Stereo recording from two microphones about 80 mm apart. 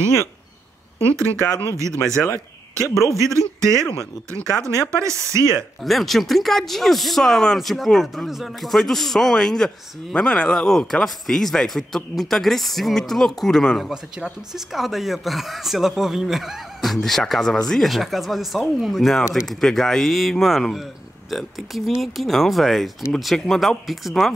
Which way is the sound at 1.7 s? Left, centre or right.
Right.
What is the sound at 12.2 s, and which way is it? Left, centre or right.
Speech, centre.